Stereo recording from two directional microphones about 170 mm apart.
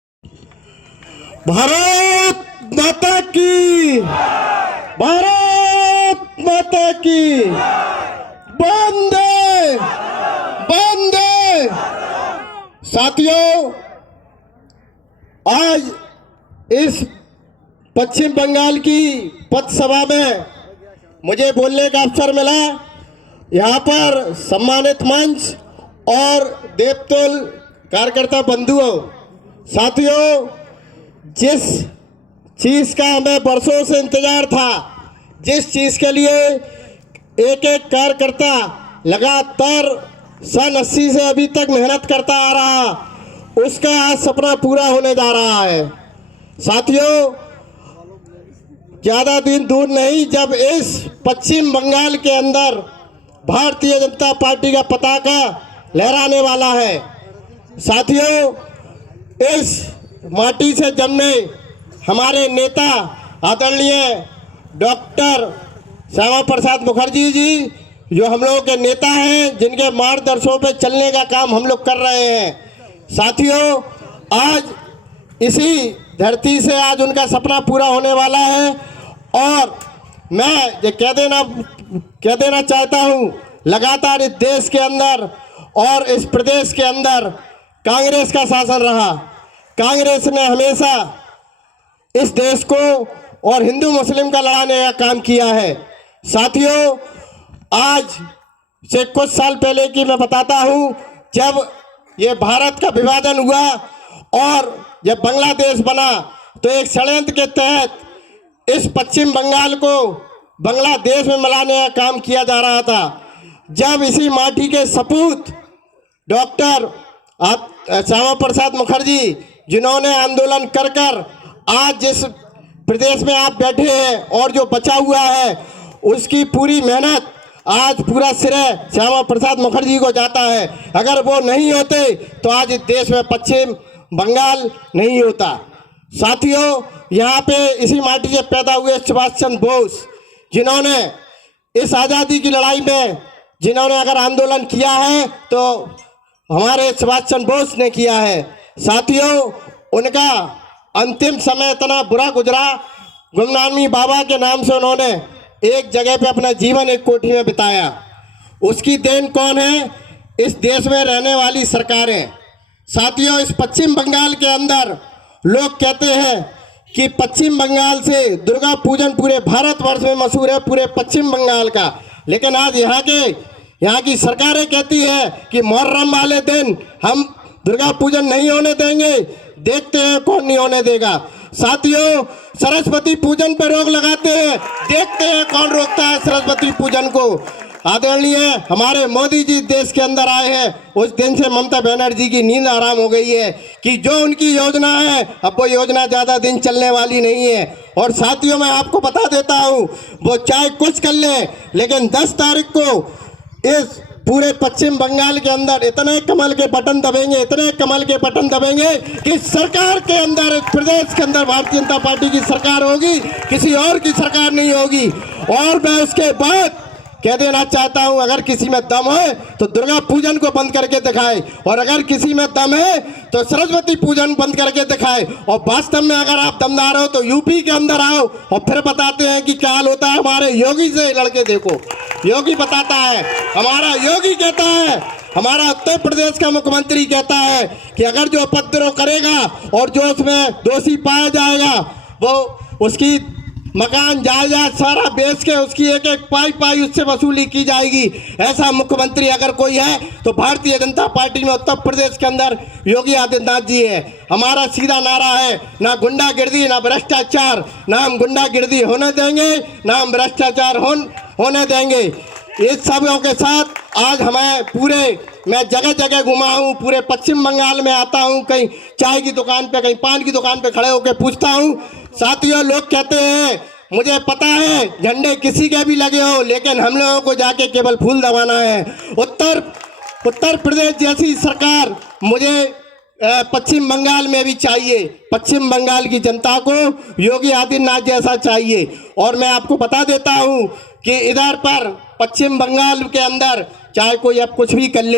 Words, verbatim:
भारत माता की, भारत माता की, वंदे वंदे। साथियों, आज इस पश्चिम बंगाल की पथ सभा में मुझे बोलने का अवसर मिला। यहाँ पर सम्मानित मंच और देवतुल कार्यकर्ता बंधुओं, साथियों, जिस चीज़ का हमें बरसों से इंतजार था, जिस चीज़ के लिए एक एक कार्यकर्ता लगातार सन अस्सी से अभी तक मेहनत करता आ रहा, उसका आज सपना पूरा होने जा रहा है। साथियों, ज़्यादा दिन दूर नहीं, जब इस पश्चिम बंगाल के अंदर भारतीय जनता पार्टी का पताका लहराने वाला है। साथियों, इस माटी से जन्मे हमारे नेता आदरणीय डॉक्टर श्यामा प्रसाद मुखर्जी जी, जो हम लोगों के नेता हैं, जिनके मार्गदर्शनों पे चलने का काम हम लोग कर रहे हैं। साथियों, आज इसी धरती से आज उनका सपना पूरा होने वाला है और मैं ये कह देना कह देना चाहता हूँ, लगातार इस देश के अंदर और इस प्रदेश के अंदर कांग्रेस का शासन रहा। कांग्रेस ने हमेशा इस देश को और हिंदू मुस्लिम का लड़ाने का काम किया है। साथियों, आज से कुछ साल पहले की मैं बताता हूँ, जब ये भारत का विभाजन हुआ और जब बांग्लादेश बना, तो एक षड्यंत्र के तहत इस पश्चिम बंगाल को बांग्लादेश में मिलाने का काम किया जा रहा था। जब इसी माटी के सपूत डॉक्टर श्यामा प्रसाद मुखर्जी, जिन्होंने आंदोलन कर कर आज जिस प्रदेश में आप बैठे हैं और जो बचा हुआ है, उसकी पूरी मेहनत आज पूरा श्रेय श्यामा प्रसाद मुखर्जी को जाता है। अगर वो नहीं होते तो आज इस देश में पश्चिम बंगाल नहीं होता। साथियों, यहाँ पे इसी माटी से पैदा हुए सुभाष चंद्र बोस, जिन्होंने इस आज़ादी की लड़ाई में जिन्होंने अगर आंदोलन किया है तो हमारे सुभाष चंद्र बोस ने किया है। साथियों, उनका अंतिम समय इतना बुरा गुजरा, गुमनामी बाबा के नाम से उन्होंने एक जगह पे अपना जीवन एक कोठी में बिताया। उसकी देन कौन है? इस देश में रहने वाली सरकारें। साथियों, इस पश्चिम बंगाल के अंदर लोग कहते हैं कि पश्चिम बंगाल से दुर्गा पूजन पूरे भारतवर्ष में मशहूर है, पूरे पश्चिम बंगाल का। लेकिन आज यहाँ के यहाँ की सरकारें कहती है कि मुहर्रम वाले दिन हम दुर्गा पूजन नहीं होने देंगे। देखते हैं कौन नहीं होने देगा। साथियों, सरस्वती पूजन पर रोक लगाते हैं, देखते हैं कौन रोकता है सरस्वती पूजन को। आदरणीय हमारे मोदी जी देश के अंदर आए हैं, उस दिन से ममता बनर्जी की नींद आराम हो गई है कि जो उनकी योजना है, अब वो योजना ज़्यादा दिन चलने वाली नहीं है। और साथियों, मैं आपको बता देता हूँ, वो चाहे कुछ कर ले, लेकिन दस तारीख को इस पूरे पश्चिम बंगाल के अंदर इतने कमल के बटन दबेंगे, इतने कमल के बटन दबेंगे कि सरकार के अंदर, प्रदेश के अंदर भारतीय जनता पार्टी की सरकार होगी, किसी और की सरकार नहीं होगी। और मैं उसके बाद कह देना चाहता हूं, अगर किसी में दम है तो दुर्गा पूजन को बंद करके दिखाए, और अगर किसी में दम है तो सरस्वती पूजन बंद करके दिखाए। और वास्तव में अगर आप दमदार हो तो यूपी के अंदर आओ और फिर बताते हैं कि क्या हाल होता है। हमारे योगी से लड़के देखो, योगी बताता है, हमारा योगी कहता है, हमारा उत्तर प्रदेश का मुख्यमंत्री कहता है कि अगर जो उपद्रव करेगा और जो उसमें दोषी पाया जाएगा, वो उसकी मकान जायदाद सारा बेच के उसकी एक एक पाई पाई उससे वसूली की जाएगी। ऐसा मुख्यमंत्री अगर कोई है तो भारतीय जनता पार्टी में उत्तर प्रदेश के अंदर योगी आदित्यनाथ जी है। हमारा सीधा नारा है, ना गुंडागिर्दी, ना भ्रष्टाचार, ना हम गुंडागिर्दी होने देंगे, ना हम भ्रष्टाचार हो, होने देंगे। इस सबों के साथ आज हमें पूरे मैं जगह जगह घुमा हूँ, पूरे पश्चिम बंगाल में आता हूँ, कहीं चाय की दुकान पे, कहीं पान की दुकान पे खड़े होकर पूछता हूँ। साथियों, लोग कहते हैं, मुझे पता है झंडे किसी के भी लगे हो, लेकिन हम लोगों को जाके केवल फूल दबाना है। उत्तर उत्तर प्रदेश जैसी सरकार मुझे पश्चिम बंगाल में भी चाहिए। पश्चिम बंगाल की जनता को योगी आदित्यनाथ जैसा चाहिए। और मैं आपको बता देता हूँ कि इधर पर पश्चिम बंगाल के अंदर चाहे कोई अब कुछ भी कर ले,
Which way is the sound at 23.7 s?
50° left (ahead or behind).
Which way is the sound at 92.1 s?
35° left (ahead or behind).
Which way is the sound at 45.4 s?
40° left (ahead or behind).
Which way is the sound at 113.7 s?
35° left (ahead or behind).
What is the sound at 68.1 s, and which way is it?
A man's voice, 35° left (ahead or behind).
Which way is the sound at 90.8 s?
35° left (ahead or behind).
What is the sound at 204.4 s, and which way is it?
A man's voice, 25° left (ahead or behind).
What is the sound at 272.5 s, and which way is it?
A man's voice, 35° left (ahead or behind).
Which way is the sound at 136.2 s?
35° left (ahead or behind).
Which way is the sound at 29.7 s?
45° left (ahead or behind).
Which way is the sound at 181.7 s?
30° left (ahead or behind).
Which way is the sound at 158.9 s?
35° left (ahead or behind).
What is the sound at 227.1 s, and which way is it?
A man's voice, 30° left (ahead or behind).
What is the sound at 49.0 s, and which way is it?
A man's voice, 40° left (ahead or behind).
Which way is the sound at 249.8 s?
35° left (ahead or behind).